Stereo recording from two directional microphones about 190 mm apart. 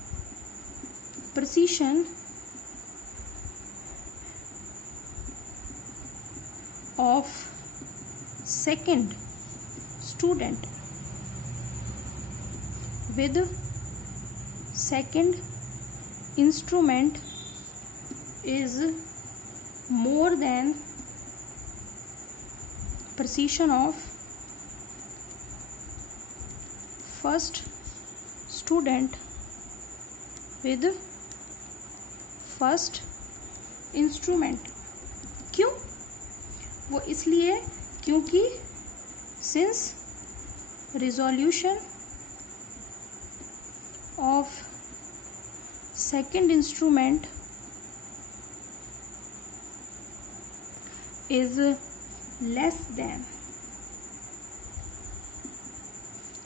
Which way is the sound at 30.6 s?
50° left (ahead or behind).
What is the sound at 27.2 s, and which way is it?
A woman's voice, 50° left (ahead or behind).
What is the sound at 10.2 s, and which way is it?
A woman's voice, 50° left (ahead or behind).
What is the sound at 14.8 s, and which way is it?
A woman's voice, 50° left (ahead or behind).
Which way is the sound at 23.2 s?
50° left (ahead or behind).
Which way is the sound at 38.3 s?
50° left (ahead or behind).